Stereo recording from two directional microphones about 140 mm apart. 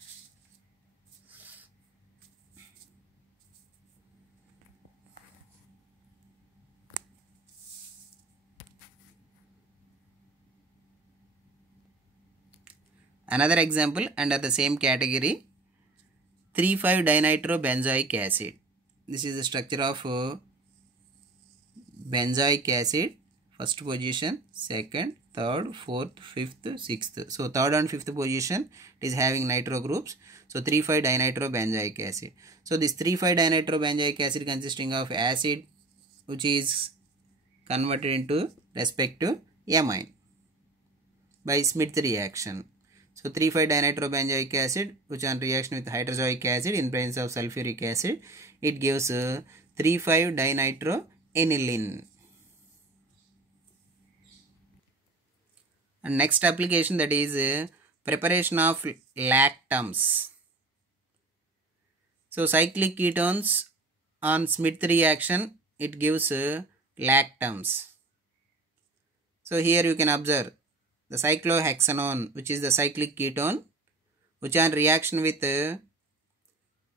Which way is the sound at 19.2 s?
30° right (ahead or behind).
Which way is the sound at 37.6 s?
50° right (ahead or behind).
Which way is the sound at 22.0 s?
30° right (ahead or behind).